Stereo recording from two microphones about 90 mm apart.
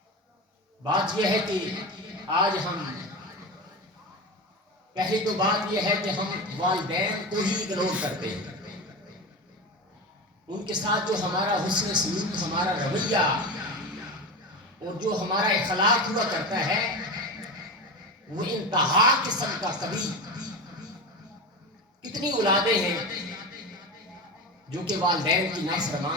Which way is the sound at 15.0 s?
50° right (ahead or behind).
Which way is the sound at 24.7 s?
50° right (ahead or behind).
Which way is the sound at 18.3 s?
50° right (ahead or behind).